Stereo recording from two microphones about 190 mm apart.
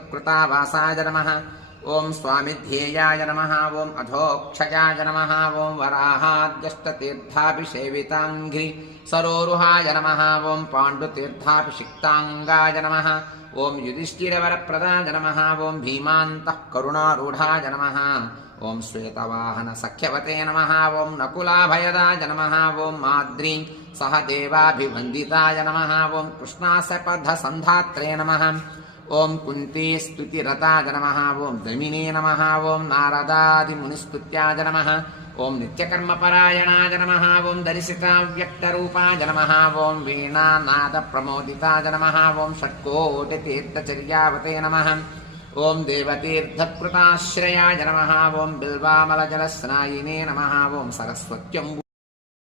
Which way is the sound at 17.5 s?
25° left (ahead or behind).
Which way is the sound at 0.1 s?
20° left (ahead or behind).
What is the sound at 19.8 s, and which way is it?
Speech, 25° left (ahead or behind).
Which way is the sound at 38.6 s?
30° left (ahead or behind).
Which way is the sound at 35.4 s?
30° left (ahead or behind).